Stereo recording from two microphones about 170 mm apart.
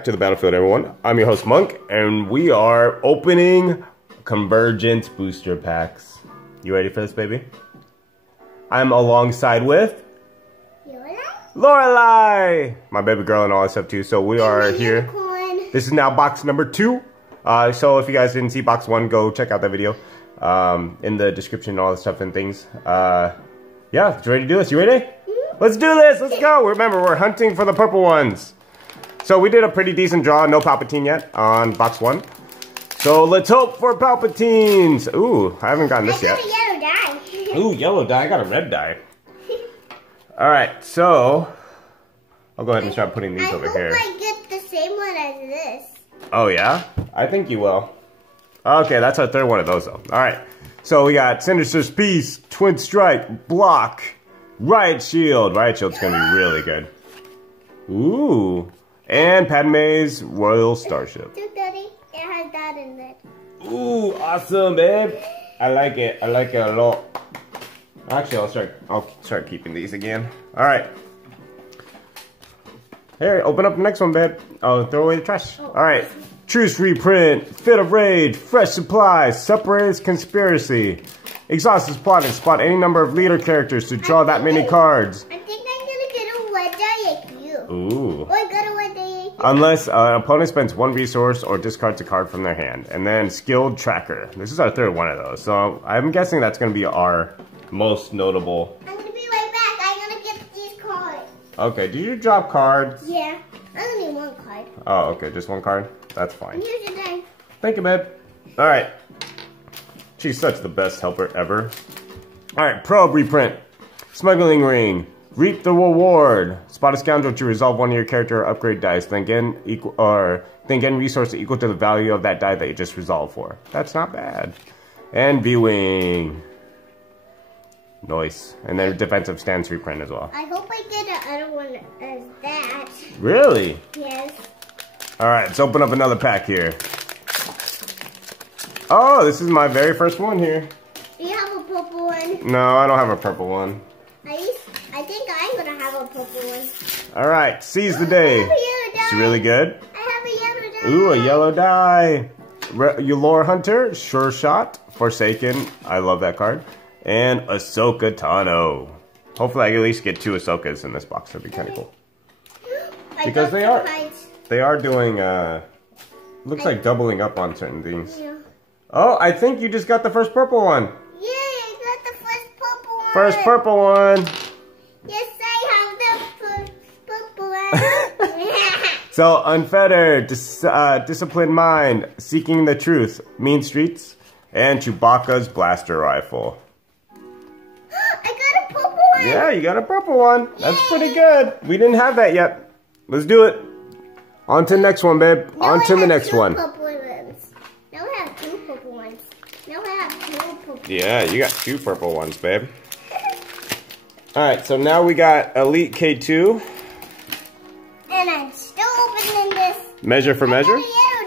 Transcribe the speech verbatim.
To the battlefield, everyone. I'm your host Monk, and we are opening Convergence booster packs. You ready for this, baby? I'm alongside with Lorelai, my baby girl, and all that stuff too. So we are here. This is now box number two. Uh, so if you guys didn't see box one, go check out that video um, in the description and all that stuff and things. Uh, yeah, you ready to do this? You ready? Let's do this. Let's go. Remember, we're hunting for the purple ones. So we did a pretty decent draw, no Palpatine yet on box one. So let's hope for Palpatines. Ooh, I haven't gotten this yet. I got a yellow die. Ooh, yellow die. I got a red die. All right, so I'll go ahead and start putting these I over hope here. I get the same one as this. Oh yeah, I think you will. Okay, that's our third one of those though. All right, so we got Sinister's Peace, Twin Strike, Block, Riot Shield. Riot Shield's gonna be really good. Ooh. And Padme's Royal Starship. Too dirty. It has that in there. Ooh, awesome, babe. I like it. I like it a lot. Actually, I'll start. I'll start keeping these again. All right. Here, open up the next one, babe. Oh, throw away the trash. Oh. All right. Truce reprint. Fit of Rage. Fresh Supplies. Separates Conspiracy. Exhaustive Plot and spot any number of leader characters to draw that many cards. I think I'm gonna get a red die like you. Ooh. Oh, I got a red die. Unless uh, an opponent spends one resource or discards a card from their hand. And then Skilled Tracker. This is our third one of those. So I'm guessing that's going to be our most notable. I'm going to be right back. I'm going to get these cards. Okay, did you drop cards? Yeah. I only need one card. Oh, okay. Just one card? That's fine. Here's your time. Thank you, babe. Alright. She's such the best helper ever. Alright, Probe reprint. Smuggling Ring. Reap the Reward. Spot a scoundrel to resolve one of your character upgrade dice. Then gain equal or then gain resource equal to the value of that die that you just resolved for. That's not bad. And Viewing. Nice. And then defensive stance reprint as well. I hope I get the other one as that. Really? Yes. Alright, let's open up another pack here. Oh, this is my very first one here. Do you have a purple one? No, I don't have a purple one. I think I'm gonna have a purple one. All right, seize the day. It's really good. I have a yellow die. Ooh, a yellow die. Re you Lore Hunter, Sure Shot, Forsaken. I love that card. And Ahsoka Tano. Hopefully, I can at least get two Ahsokas in this box. That'd be kind of cool. Because they are, they are doing. Uh, looks like doubling up on certain things. Yeah. Oh, I think you just got the first purple one. Yeah, I got the first purple one. First purple one. Yes, I have the purple one. So, Unfettered, dis uh, Disciplined Mind, Seeking the Truth, Mean Streets, and Chewbacca's Blaster Rifle. I got a purple one. Yeah, you got a purple one. That's Yay. Pretty good. We didn't have that yet. Let's do it. On to the next one, babe. Now On to the next one. Purple ones. Now I have two purple ones. Now I have two purple ones. Yeah, you got two purple ones, babe. Alright, so now we got Elite K two. And I'm still opening this. Measure for measure?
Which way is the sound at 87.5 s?
70° left (ahead or behind).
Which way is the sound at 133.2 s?
25° left (ahead or behind).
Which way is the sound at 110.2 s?
20° left (ahead or behind).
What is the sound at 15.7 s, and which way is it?
Speech, 15° left (ahead or behind).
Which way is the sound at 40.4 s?
10° left (ahead or behind).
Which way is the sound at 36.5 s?
55° left (ahead or behind).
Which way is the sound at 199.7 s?
65° left (ahead or behind).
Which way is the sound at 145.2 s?
60° left (ahead or behind).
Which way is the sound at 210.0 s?
10° left (ahead or behind).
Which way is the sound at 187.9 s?
65° left (ahead or behind).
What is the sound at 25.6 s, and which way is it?
Speech, 10° left (ahead or behind).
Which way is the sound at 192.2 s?
Centre (ahead or behind).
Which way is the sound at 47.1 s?
35° left (ahead or behind).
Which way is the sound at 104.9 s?
20° left (ahead or behind).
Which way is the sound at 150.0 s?
65° left (ahead or behind).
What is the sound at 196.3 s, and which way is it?
A man's voice, 30° left (ahead or behind).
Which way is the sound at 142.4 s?
Centre (ahead or behind).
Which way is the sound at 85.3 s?
60° left (ahead or behind).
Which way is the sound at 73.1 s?
25° left (ahead or behind).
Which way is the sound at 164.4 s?
15° left (ahead or behind).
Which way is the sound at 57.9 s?
25° left (ahead or behind).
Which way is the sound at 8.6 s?
20° left (ahead or behind).